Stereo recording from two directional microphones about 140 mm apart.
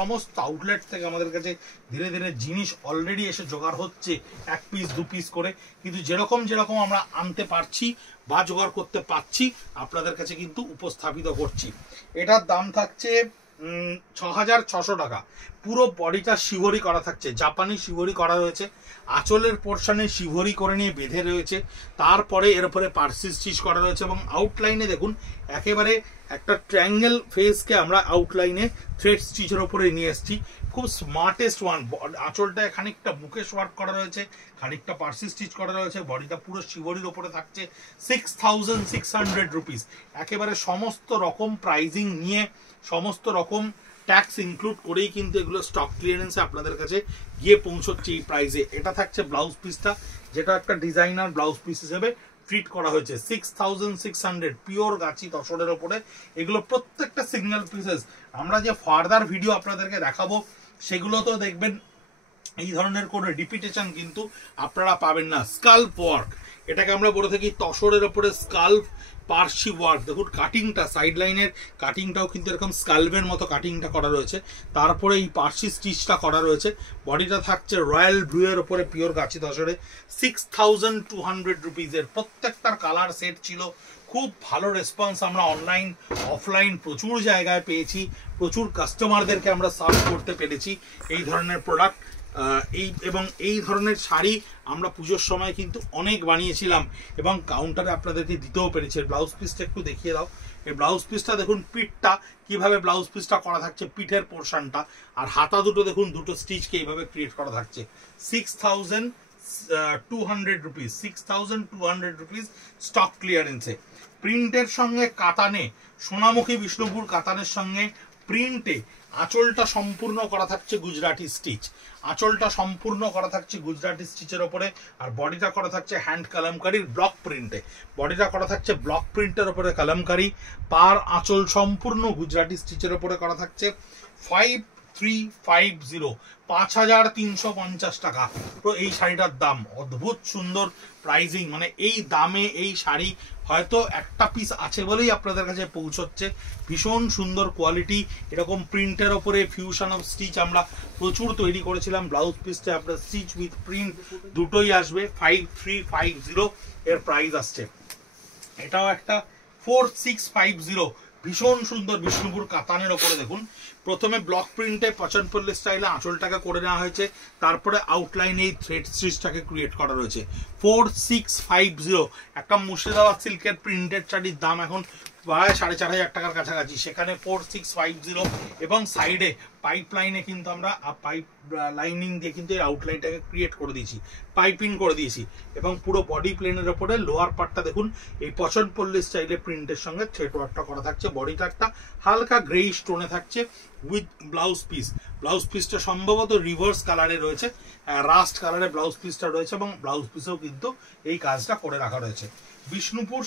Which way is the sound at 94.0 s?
30° left (ahead or behind).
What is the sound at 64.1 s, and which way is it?
Speech, 35° left (ahead or behind).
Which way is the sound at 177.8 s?
45° left (ahead or behind).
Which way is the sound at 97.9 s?
35° left (ahead or behind).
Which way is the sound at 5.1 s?
25° left (ahead or behind).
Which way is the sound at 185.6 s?
45° left (ahead or behind).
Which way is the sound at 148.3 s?
50° left (ahead or behind).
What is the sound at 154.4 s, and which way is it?
Speech, 10° left (ahead or behind).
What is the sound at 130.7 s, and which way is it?
Speech, 30° left (ahead or behind).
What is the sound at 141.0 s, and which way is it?
Speech, 35° left (ahead or behind).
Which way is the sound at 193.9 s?
60° left (ahead or behind).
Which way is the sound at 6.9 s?
40° left (ahead or behind).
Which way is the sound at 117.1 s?
35° left (ahead or behind).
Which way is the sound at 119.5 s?
45° left (ahead or behind).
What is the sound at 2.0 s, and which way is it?
Speech, 15° left (ahead or behind).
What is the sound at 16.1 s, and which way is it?
Speech, 5° left (ahead or behind).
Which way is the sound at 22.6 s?
35° left (ahead or behind).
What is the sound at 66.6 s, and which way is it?
A man's voice, 50° left (ahead or behind).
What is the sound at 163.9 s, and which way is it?
Speech, 45° left (ahead or behind).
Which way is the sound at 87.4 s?
45° left (ahead or behind).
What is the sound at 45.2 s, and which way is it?
Speech, 45° left (ahead or behind).